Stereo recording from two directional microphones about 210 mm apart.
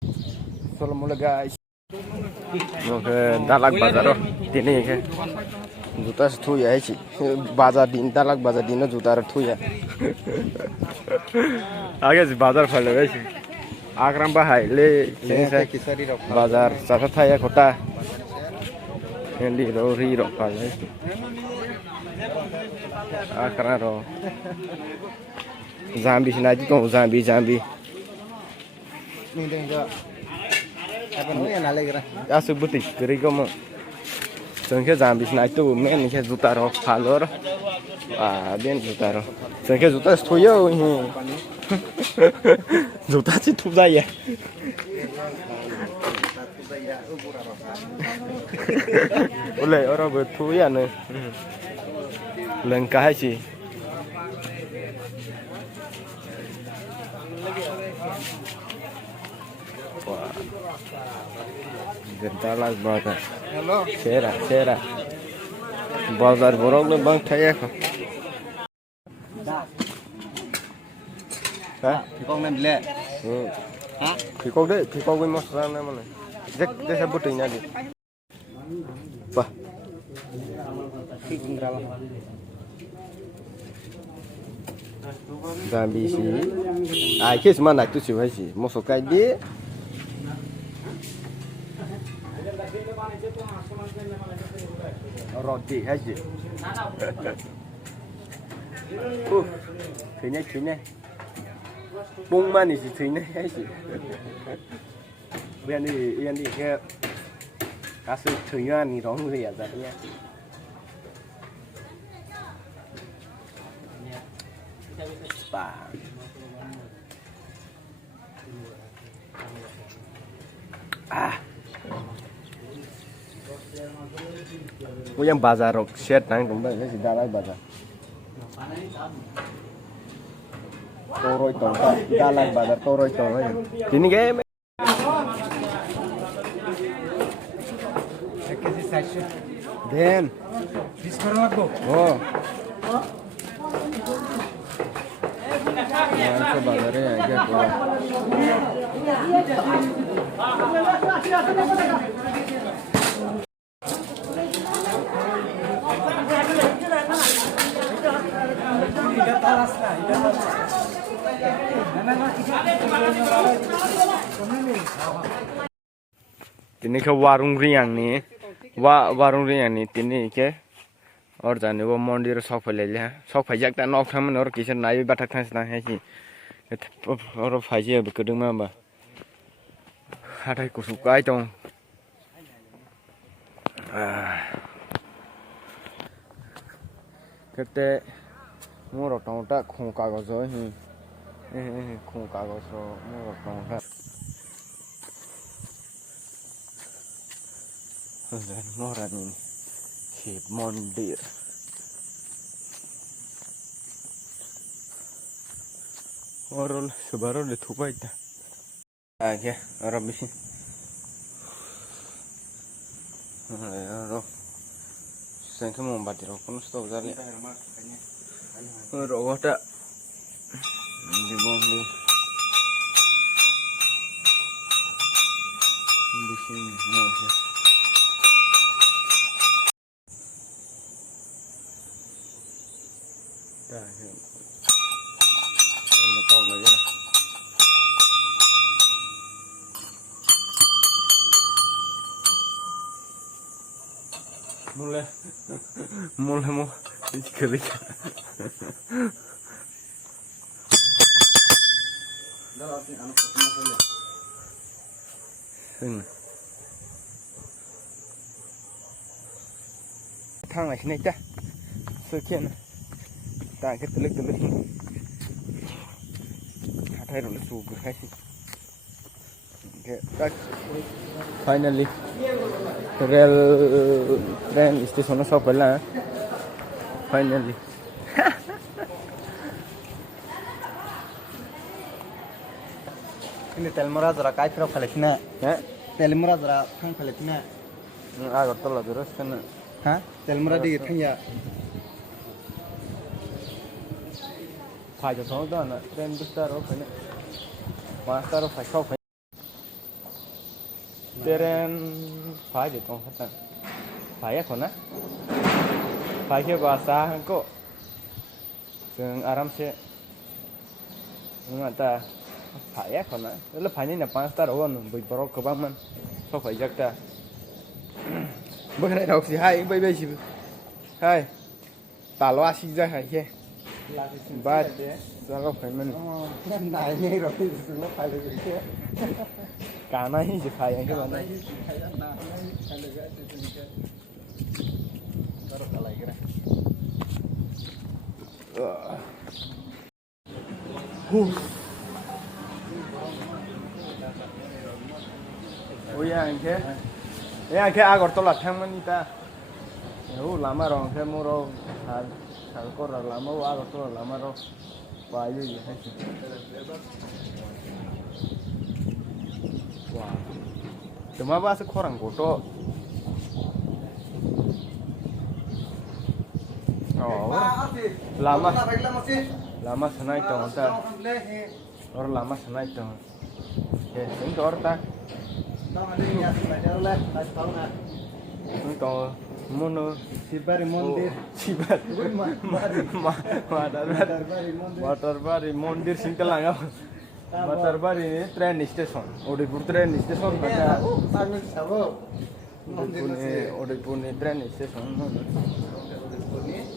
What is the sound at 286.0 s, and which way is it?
A man's voice, 45° left (ahead or behind).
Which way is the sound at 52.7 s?
5° right (ahead or behind).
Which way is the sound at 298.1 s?
15° right (ahead or behind).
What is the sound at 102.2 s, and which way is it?
A man's voice, 15° right (ahead or behind).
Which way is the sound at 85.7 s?
5° right (ahead or behind).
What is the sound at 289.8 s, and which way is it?
Speech, 45° right (ahead or behind).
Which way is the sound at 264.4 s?
10° right (ahead or behind).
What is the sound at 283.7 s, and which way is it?
Speech, 5° right (ahead or behind).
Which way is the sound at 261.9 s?
15° right (ahead or behind).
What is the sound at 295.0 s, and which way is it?
Speech, 15° right (ahead or behind).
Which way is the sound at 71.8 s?
Centre (ahead or behind).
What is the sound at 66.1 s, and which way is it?
A man's voice, 20° right (ahead or behind).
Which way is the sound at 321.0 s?
5° right (ahead or behind).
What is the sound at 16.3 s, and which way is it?
Speech, 15° right (ahead or behind).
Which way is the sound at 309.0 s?
10° right (ahead or behind).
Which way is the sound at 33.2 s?
15° right (ahead or behind).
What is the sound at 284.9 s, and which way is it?
Speech, 20° left (ahead or behind).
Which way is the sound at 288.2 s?
10° right (ahead or behind).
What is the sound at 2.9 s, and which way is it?
Speech, 15° right (ahead or behind).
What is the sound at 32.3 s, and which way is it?
A man's voice, centre (ahead or behind).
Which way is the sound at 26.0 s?
15° right (ahead or behind).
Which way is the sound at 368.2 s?
5° right (ahead or behind).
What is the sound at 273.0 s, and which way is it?
Speech, 15° right (ahead or behind).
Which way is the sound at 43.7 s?
35° right (ahead or behind).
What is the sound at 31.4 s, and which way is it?
Speech, 25° left (ahead or behind).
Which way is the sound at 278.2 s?
5° right (ahead or behind).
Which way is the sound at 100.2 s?
10° right (ahead or behind).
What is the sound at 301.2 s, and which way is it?
Speech, 10° right (ahead or behind).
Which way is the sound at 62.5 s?
15° right (ahead or behind).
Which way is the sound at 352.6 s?
5° right (ahead or behind).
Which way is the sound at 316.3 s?
Centre (ahead or behind).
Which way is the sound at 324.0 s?
30° right (ahead or behind).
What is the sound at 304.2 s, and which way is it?
Speech, 15° right (ahead or behind).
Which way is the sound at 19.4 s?
Centre (ahead or behind).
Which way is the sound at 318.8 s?
Centre (ahead or behind).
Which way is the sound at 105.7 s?
Centre (ahead or behind).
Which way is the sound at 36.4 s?
5° right (ahead or behind).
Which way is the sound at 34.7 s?
20° right (ahead or behind).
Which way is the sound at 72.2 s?
15° right (ahead or behind).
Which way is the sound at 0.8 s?
10° right (ahead or behind).